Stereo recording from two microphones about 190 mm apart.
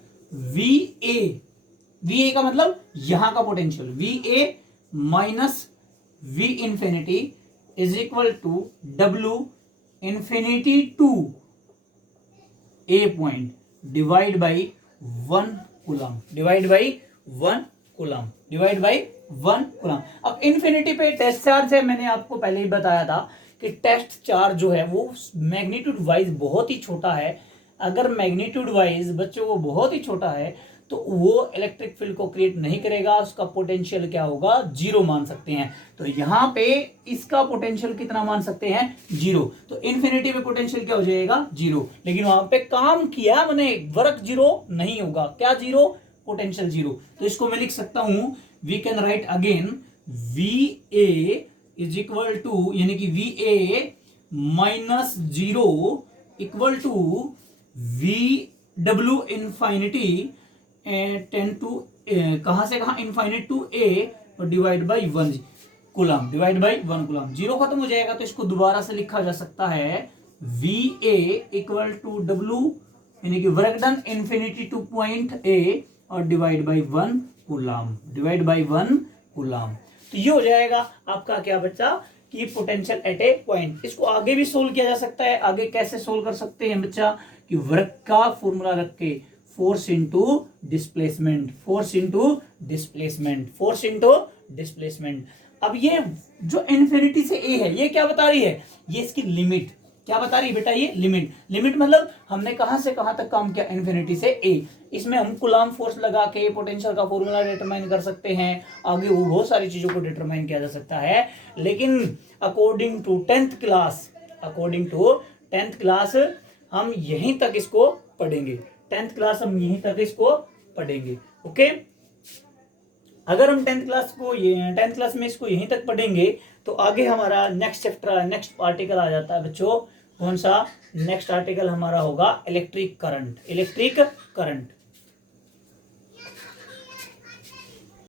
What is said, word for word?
V A, V A का मतलब यहां का potential, V A minus we infinity is equal to W infinity to A point divide by one coulomb, divide by one coulomb, divide by one coulomb. अब infinity पे test charge है, मैंने आपको पहले ही बताया था कि टेस्ट चार्ज जो है वो मैग्नीट्यूड वाइज बहुत ही छोटा है। अगर मैग्नीट्यूड वाइज बच्चों वो बहुत ही छोटा है तो वो इलेक्ट्रिक फील्ड को क्रिएट नहीं करेगा, उसका पोटेंशियल क्या होगा, जीरो मान सकते हैं। तो यहाँ पे इसका पोटेंशियल कितना मान सकते हैं, जीरो। तो इन्फिनिटी पे पोटेंशियल क्या हो जाएगा, जीरो। लेकिन वहां पे काम किया मैंने, वर्क जीरो नहीं होगा, क्या जीरो, पोटेंशियल जीरो। तो इसको मैं लिख सकता हूं, we can write again V A is equal to, यानी कि V A minus zero equal to V W इनफाइनिटी ten to कहां से कहां, इनफाइनिट टू ए और divide by one coulomb, divide by one coulomb. Zero खत्म हो जाएगा तो इसको दोबारा से लिखा जा सकता है V A equal to W यानी कि work done infinity two point A और divide by one coulomb, divide by one coulomb. तो ये हो जाएगा आपका क्या बच्चा कि पोटेंशियल एट ए पॉइंट। इसको आगे भी सोल्व किया जा सकता है। आगे कैसे सोल्व कर सकते हैं बच्चा कि वर्क का फॉर्मूला रख के force into displacement, force into displacement, force into displacement. अब ये जो इन्फिनिटी से ए है ये क्या बता रही है, ये इसकी लिमिट क्या बता रही है बेटा, ये लिमिट। लिमिट मतलब हमने कहां से कहां तक काम किया, इन्फिनिटी से ए। इसमें हम कूलम फोर्स लगा के पोटेंशियल का फॉर्मूला डिटरमाइन कर सकते हैं, आगे वो बहुत सारी चीजों को डिटरमाइन किया जा सकता है। लेकिन according to tenth class, according to tenth class हम यहीं तक इसको पढ़ेंगे, टेंथ क्लास हम यहीं तक इसको पढ़ेंगे। ओके, अगर हम टेंथ क्लास को ये टेंथ क्लास में इसको यहीं तक पढ़ेंगे तो आगे हमारा नेक्स्ट चैप्टर, नेक्स्ट आर्टिकल आ जाता है बच्चों, कौन सा, नेक्स्ट आर्टिकल हमारा होगा इलेक्ट्रिक करंट, इलेक्ट्रिक करंट।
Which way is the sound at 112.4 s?
35° left (ahead or behind).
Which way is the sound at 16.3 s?
45° left (ahead or behind).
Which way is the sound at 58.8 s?
30° left (ahead or behind).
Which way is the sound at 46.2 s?
25° left (ahead or behind).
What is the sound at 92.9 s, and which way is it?
Speech, 35° left (ahead or behind).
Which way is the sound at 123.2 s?
25° left (ahead or behind).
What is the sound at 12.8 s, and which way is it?
A woman's voice, 15° left (ahead or behind).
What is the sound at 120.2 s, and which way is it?
Speech, 55° left (ahead or behind).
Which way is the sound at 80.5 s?
45° left (ahead or behind).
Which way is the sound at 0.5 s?
25° left (ahead or behind).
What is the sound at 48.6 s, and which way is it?
A man's voice, 35° left (ahead or behind).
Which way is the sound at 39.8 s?
25° left (ahead or behind).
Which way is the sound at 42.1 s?
35° left (ahead or behind).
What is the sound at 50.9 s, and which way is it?
A man's voice, 30° left (ahead or behind).